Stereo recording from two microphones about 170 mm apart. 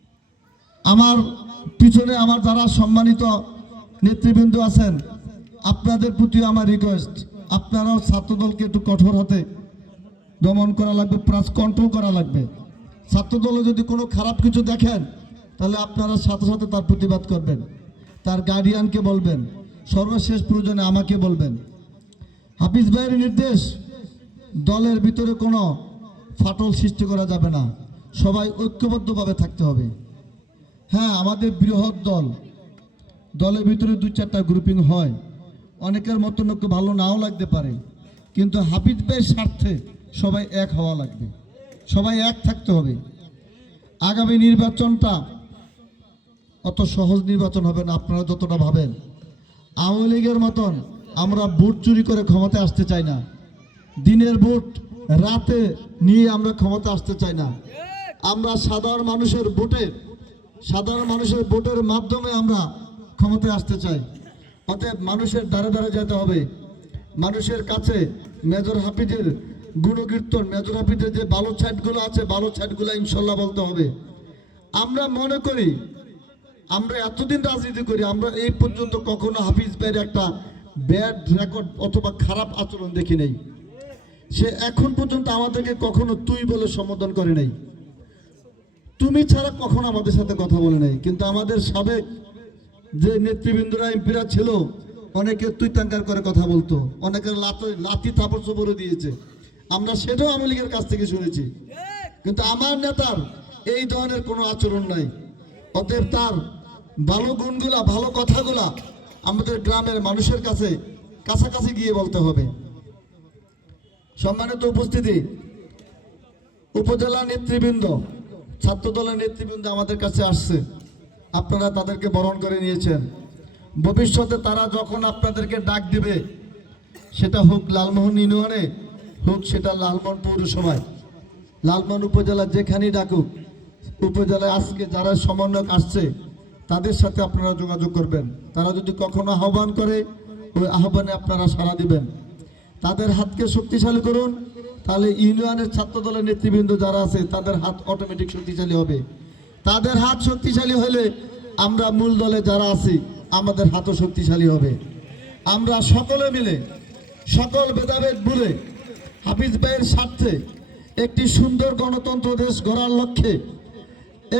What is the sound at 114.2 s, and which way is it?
A man's voice, 60° left (ahead or behind).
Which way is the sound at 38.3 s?
90° left.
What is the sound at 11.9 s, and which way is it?
A man's voice, 50° left (ahead or behind).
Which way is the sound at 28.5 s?
50° left (ahead or behind).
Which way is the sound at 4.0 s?
50° left (ahead or behind).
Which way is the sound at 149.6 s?
85° left.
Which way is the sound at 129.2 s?
65° left (ahead or behind).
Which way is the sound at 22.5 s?
50° left (ahead or behind).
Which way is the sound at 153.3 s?
55° left (ahead or behind).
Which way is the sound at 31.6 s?
60° left (ahead or behind).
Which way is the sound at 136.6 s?
55° left (ahead or behind).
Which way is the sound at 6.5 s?
50° left (ahead or behind).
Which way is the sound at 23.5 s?
50° left (ahead or behind).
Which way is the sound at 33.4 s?
70° left (ahead or behind).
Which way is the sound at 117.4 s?
55° left (ahead or behind).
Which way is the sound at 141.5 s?
55° left (ahead or behind).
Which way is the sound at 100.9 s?
50° left (ahead or behind).